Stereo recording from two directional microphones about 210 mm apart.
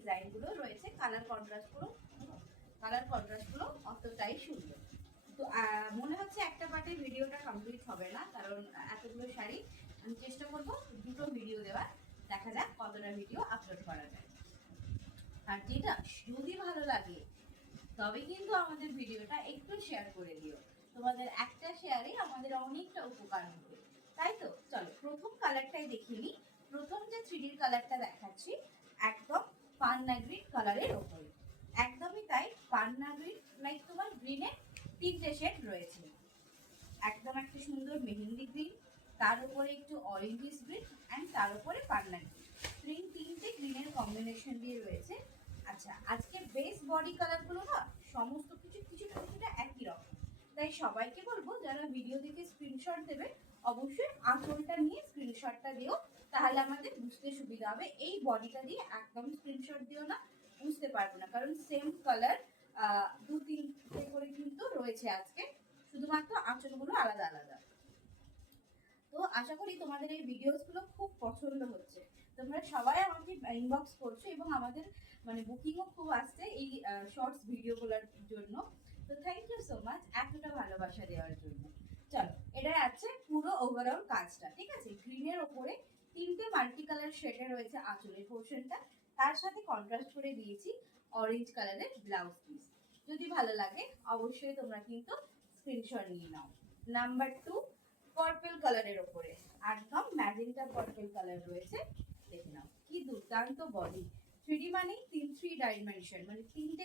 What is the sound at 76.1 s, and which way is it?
A woman's voice, 15° right (ahead or behind).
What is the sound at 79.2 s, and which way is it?
A woman's voice, 15° right (ahead or behind).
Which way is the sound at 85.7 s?
15° right (ahead or behind).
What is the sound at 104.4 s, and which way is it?
A woman's voice, 15° right (ahead or behind).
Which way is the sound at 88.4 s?
15° right (ahead or behind).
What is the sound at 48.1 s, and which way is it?
A woman's voice, 20° right (ahead or behind).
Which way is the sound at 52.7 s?
15° right (ahead or behind).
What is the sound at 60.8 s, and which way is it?
A woman's voice, 15° right (ahead or behind).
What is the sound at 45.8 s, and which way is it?
A woman's voice, 15° right (ahead or behind).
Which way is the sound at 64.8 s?
15° right (ahead or behind).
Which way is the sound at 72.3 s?
15° right (ahead or behind).